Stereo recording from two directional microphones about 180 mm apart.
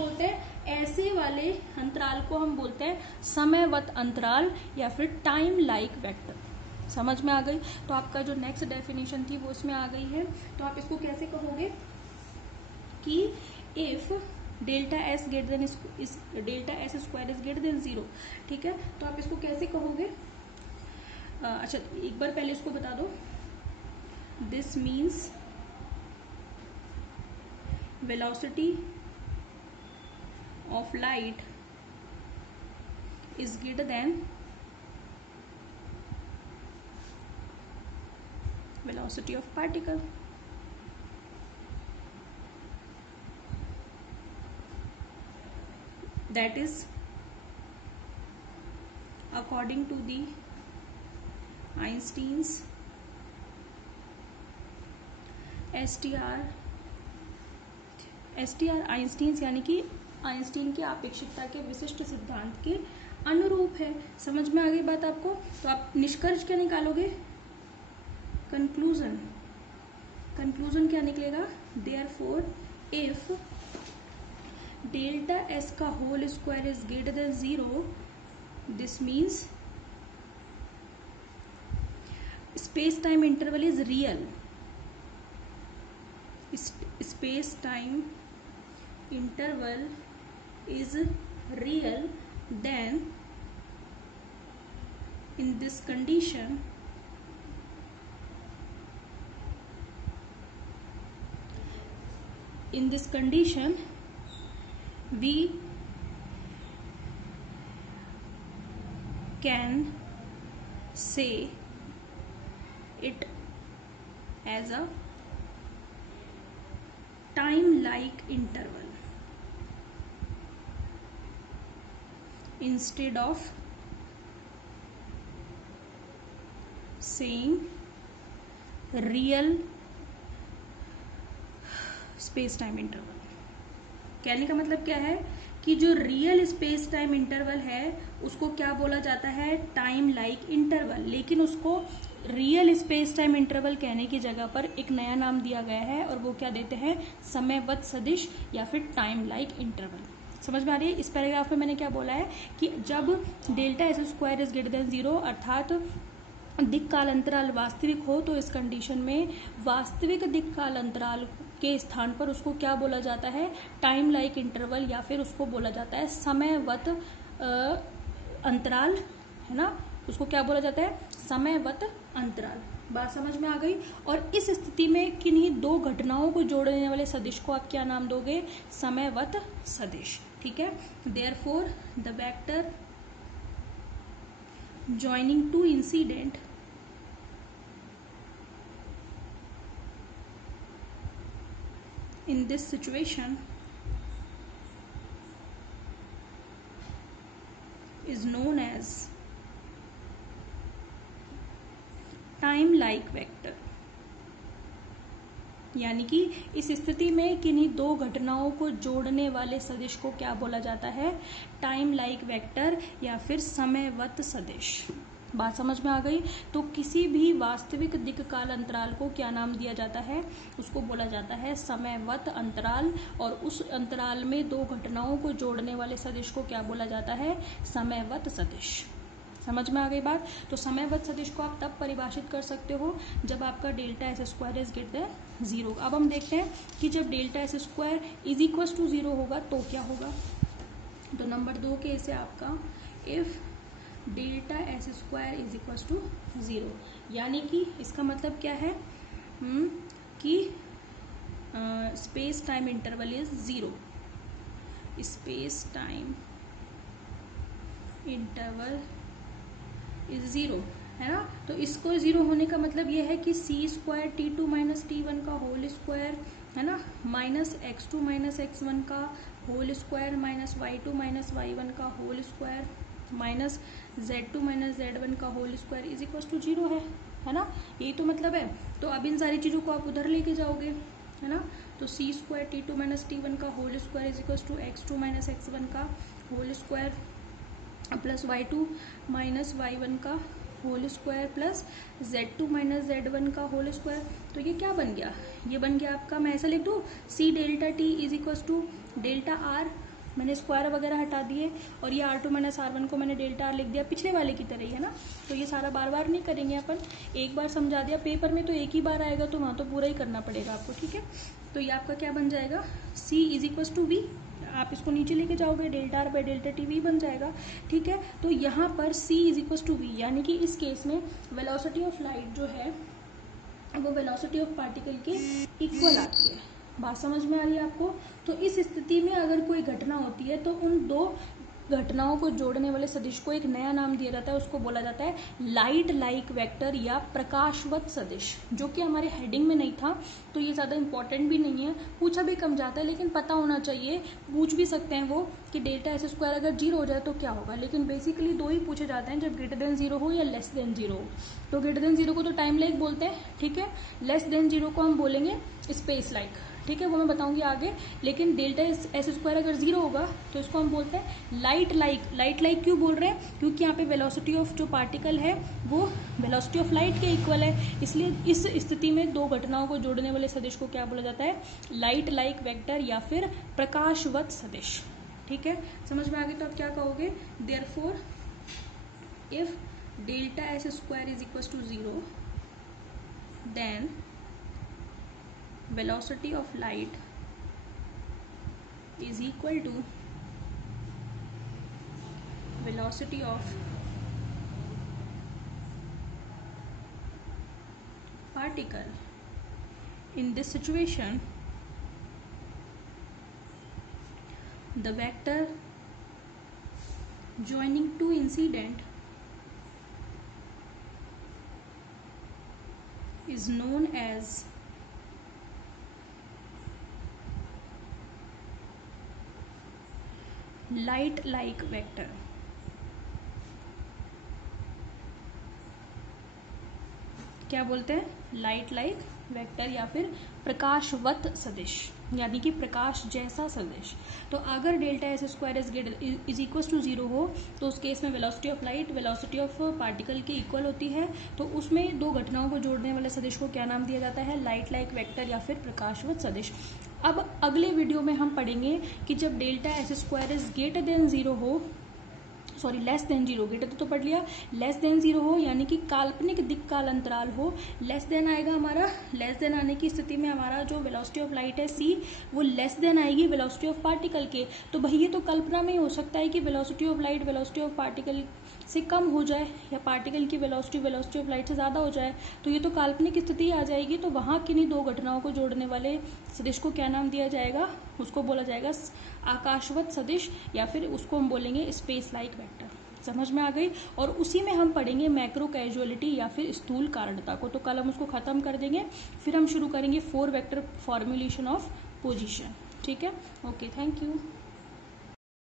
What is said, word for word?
बोलते हैं ऐसे वाले अंतराल को हम बोलते हैं समयवत अंतराल या फिर टाइम लाइक वेक्टर। समझ में आ गई? तो आपका जो नेक्स्ट डेफिनेशन थी वो इसमें आ गई है। तो आप इसको कैसे कहोगे कि if delta S greater than इस delta S square is greater than zero, ठीक है, तो आप इसको कैसे कहोगे? आ, अच्छा एक बार पहले इसको बता दो। This means velocity of light is greater than velocity of particle। that is according to the Einstein's S T R S T R Einstein's यानी कि आइंस्टीन के आपेक्षिकता के विशिष्ट सिद्धांत के अनुरूप है। समझ में आ गई बात आपको? तो आप निष्कर्ष क्या निकालोगे? कंक्लूजन। कंक्लूजन क्या निकलेगा? देयरफॉर इफ डेल्टा एस का whole square is greater than zero, this means space time interval is real. Space time interval is real, then in this condition in this condition we can say it as a time like interval instead of saying real space time interval. कहने का मतलब क्या है कि जो real space time interval है उसको क्या बोला जाता है? Time like interval. लेकिन उसको रियल स्पेस टाइम इंटरवल कहने की जगह पर एक नया नाम दिया गया है और वो क्या देते हैं? समयवत सदिश या फिर टाइम लाइक इंटरवल। समझ में आ रही है? इस पैराग्राफ में मैंने क्या बोला है कि जब delta S square is greater than zero अर्थात दिक् काल अंतराल वास्तविक हो तो इस कंडीशन में वास्तविक दिक् काल अंतराल के स्थान पर उसको क्या बोला जाता है? टाइम लाइक इंटरवल या फिर उसको बोला जाता है समयवत अंतराल, है ना? उसको क्या बोला जाता है? समयवत अंतराल। बात समझ में आ गई? और इस स्थिति में किन्हीं दो घटनाओं को जोड़ने वाले सदिश को आप क्या नाम दोगे? समयवत सदिश। ठीक है, therefore the vector joining two incident in this situation is known as time like vector। यानी कि इस स्थिति में किन्हीं दो घटनाओं को जोड़ने वाले सदिश को क्या बोला जाता है? टाइम लाइक वेक्टर या फिर समयवत सदिश। बात समझ में आ गई? तो किसी भी वास्तविक दिक् काल अंतराल को क्या नाम दिया जाता है? उसको बोला जाता है समयवत अंतराल, और उस अंतराल में दो घटनाओं को जोड़ने वाले सदिश को क्या बोला जाता है? समयवत सदिश। समझ में आ गई बात? तो समयवत सदिश को आप तब परिभाषित कर सकते हो जब आपका delta S square is greater than zero. अब हम देखते हैं कि जब delta S square is equal to zero होगा तो क्या होगा। तो नंबर दो केस है आपका if delta S square is equal to zero, यानी कि इसका मतलब क्या है हुँ? कि space time interval is zero. Space time interval is zero, है ना। तो इसको जीरो होने का मतलब ये है कि सी square T to minus T one का होल स्क्वायर, है ना, minus x to minus x one का whole square minus Y to minus Y one का whole square minus Z to minus Z one का whole square is equal to zero है, है ना। यही तो मतलब है। तो अब इन सारी चीज़ों को आप उधर लेके जाओगे, है ना। तो सी square T to minus T one का whole square is equal to x to minus x one का whole square plus Y to minus Y one का whole square plus Z to minus Z one का whole square. तो ये क्या बन गया, ये बन गया आपका, मैं ऐसा लिख दूँ, सी delta T is equal to delta R, मैंने स्क्वायर वगैरह हटा दिए और ये are to minus are one को मैंने डेल्टा आर लिख दिया पिछले वाले की तरह ही, है ना। तो ये सारा बार बार नहीं करेंगे अपन, एक बार समझा दिया, पेपर में तो एक ही बार आएगा तो वहाँ तो पूरा ही करना पड़ेगा आपको, ठीक है। तो ये आपका क्या बन जाएगा, सी इज इक्वल टू वी, आप इसको नीचे लेके जाओगे, delta R by delta T V बन जाएगा, ठीक है। तो यहाँ पर सी इज इक्वल टू वी, यानी कि इस केस में वेलोसिटी ऑफ लाइट जो है वो वेलोसिटी ऑफ पार्टिकल के इक्वल आती है। बात समझ में आ रही है आपको। तो इस स्थिति में अगर कोई घटना होती है तो उन दो घटनाओं को जोड़ने वाले सदिश को एक नया नाम दिया जाता है, उसको बोला जाता है लाइट लाइक वेक्टर या प्रकाशवत सदिश, जो कि हमारे हेडिंग में नहीं था। तो ये ज़्यादा इंपॉर्टेंट भी नहीं है, पूछा भी कम जाता है, लेकिन पता होना चाहिए। पूछ भी सकते हैं वो कि डेल्टा एस स्क्वायर अगर जीरो हो जाए तो क्या होगा, लेकिन बेसिकली दो ही पूछे जाते हैं, जब ग्रेटर देन जीरो हो या लेस देन जीरो हो। तो ग्रेटर देन जीरो को तो टाइम लाइक बोलते हैं, ठीक है। लेस देन जीरो को हम बोलेंगे स्पेस लाइक, ठीक है, वो मैं बताऊंगी आगे। लेकिन डेल्टा एस स्क्वायर अगर जीरो होगा तो इसको हम बोलते हैं लाइट लाइक। लाइट लाइक क्यों बोल रहे हैं, क्योंकि यहाँ पे वेलोसिटी ऑफ जो पार्टिकल है वो वेलोसिटी ऑफ लाइट के इक्वल है, इसलिए इस स्थिति में दो घटनाओं को जोड़ने वाले सदिश को क्या बोला जाता है, लाइट लाइक वेक्टर या फिर प्रकाशवत सदिश, ठीक है। समझ में आ गई। तो आप क्या कहोगे, therefore if delta S square is equal to zero then velocity of light is equal to velocity of particle. In this situation, the vector joining two incident is known as light like vector. क्या बोलते हैं, light like vector या फिर प्रकाशवत सदिश, यानी कि प्रकाश जैसा सदिश। तो अगर delta S square is equal to zero हो तो उस केस में velocity of light velocity of particle के इक्वल होती है। तो उसमें दो घटनाओं को जोड़ने वाले सदिश को क्या नाम दिया जाता है, लाइट लाइक वेक्टर या फिर प्रकाशवत सदिश। अब अगले वीडियो में हम पढ़ेंगे कि जब delta S square is greater than zero हो, sorry less than zero, greater तो पढ़ लिया, लेस देन जीरो हो यानी कि काल्पनिक दिक् काल अंतराल हो। लेस देन आएगा हमारा, लेस देन आने की स्थिति में हमारा जो वेलोसिटी ऑफ लाइट है सी, वो लेस देन आएगी वेलोसिटी ऑफ पार्टिकल के। तो भाई ये तो कल्पना में ही हो सकता है कि velocity of light velocity of particle से कम हो जाए या पार्टिकल की वेलोसिटी वेलोसिटी ऑफ लाइट से ज़्यादा हो जाए, तो ये तो काल्पनिक स्थिति आ जाएगी। तो वहाँ किन्हीं दो घटनाओं को जोड़ने वाले सदिश को क्या नाम दिया जाएगा, उसको बोला जाएगा आकाशवत सदिश या फिर उसको हम बोलेंगे स्पेस लाइक वेक्टर। समझ में आ गई। और उसी में हम पढ़ेंगे मैक्रो कैजुअलिटी या फिर स्थूल कारणता को। तो कल हम उसको खत्म कर देंगे, फिर हम शुरू करेंगे four vector formulation of position. ठीक है, ओके, थैंक यू।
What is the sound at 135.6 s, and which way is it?
A woman's voice, 60° right (ahead or behind).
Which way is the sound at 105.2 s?
45° right (ahead or behind).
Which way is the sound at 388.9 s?
55° right (ahead or behind).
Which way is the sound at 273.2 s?
50° right (ahead or behind).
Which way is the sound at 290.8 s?
55° right (ahead or behind).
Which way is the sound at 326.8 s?
30° right (ahead or behind).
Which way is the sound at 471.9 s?
35° right (ahead or behind).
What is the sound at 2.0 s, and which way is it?
A woman's voice, 30° right (ahead or behind).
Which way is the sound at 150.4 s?
40° right (ahead or behind).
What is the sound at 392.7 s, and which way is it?
A woman's voice, 60° right (ahead or behind).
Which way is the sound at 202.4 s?
45° right (ahead or behind).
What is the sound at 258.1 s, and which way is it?
A woman's voice, 50° right (ahead or behind).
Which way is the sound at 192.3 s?
50° right (ahead or behind).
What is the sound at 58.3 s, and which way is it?
A woman's voice, 45° right (ahead or behind).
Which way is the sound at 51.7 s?
50° right (ahead or behind).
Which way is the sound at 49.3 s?
50° right (ahead or behind).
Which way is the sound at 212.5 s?
45° right (ahead or behind).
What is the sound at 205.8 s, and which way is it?
A woman's voice, 50° right (ahead or behind).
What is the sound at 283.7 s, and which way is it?
Speech, 55° right (ahead or behind).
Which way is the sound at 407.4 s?
55° right (ahead or behind).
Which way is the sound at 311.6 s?
50° right (ahead or behind).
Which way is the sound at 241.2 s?
55° right (ahead or behind).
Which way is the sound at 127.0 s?
50° right (ahead or behind).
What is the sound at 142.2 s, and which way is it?
A woman's voice, 35° right (ahead or behind).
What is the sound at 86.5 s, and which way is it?
A woman's voice, 55° right (ahead or behind).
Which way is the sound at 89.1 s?
55° right (ahead or behind).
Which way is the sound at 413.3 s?
50° right (ahead or behind).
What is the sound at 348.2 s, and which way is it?
A woman's voice, 5° right (ahead or behind).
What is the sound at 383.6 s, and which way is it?
A woman's voice, 55° right (ahead or behind).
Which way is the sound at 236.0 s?
35° right (ahead or behind).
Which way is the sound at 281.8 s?
55° right (ahead or behind).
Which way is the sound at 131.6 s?
50° right (ahead or behind).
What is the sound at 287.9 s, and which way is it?
A woman's voice, 55° right (ahead or behind).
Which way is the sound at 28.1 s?
50° right (ahead or behind).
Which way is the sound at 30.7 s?
50° right (ahead or behind).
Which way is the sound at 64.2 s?
50° right (ahead or behind).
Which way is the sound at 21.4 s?
45° right (ahead or behind).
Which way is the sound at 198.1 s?
50° right (ahead or behind).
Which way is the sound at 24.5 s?
50° right (ahead or behind).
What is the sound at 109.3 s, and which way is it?
A woman's voice, 45° right (ahead or behind).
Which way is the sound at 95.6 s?
55° right (ahead or behind).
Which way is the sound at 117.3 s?
50° right (ahead or behind).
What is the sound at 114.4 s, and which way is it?
Speech, 50° right (ahead or behind).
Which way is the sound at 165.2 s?
30° right (ahead or behind).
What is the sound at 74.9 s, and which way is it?
A woman's voice, 40° right (ahead or behind).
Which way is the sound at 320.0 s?
35° right (ahead or behind).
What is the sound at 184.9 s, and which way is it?
A woman's voice, 50° right (ahead or behind).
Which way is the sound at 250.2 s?
50° right (ahead or behind).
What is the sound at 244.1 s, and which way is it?
A woman's voice, 50° right (ahead or behind).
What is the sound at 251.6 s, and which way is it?
A woman's voice, 50° right (ahead or behind).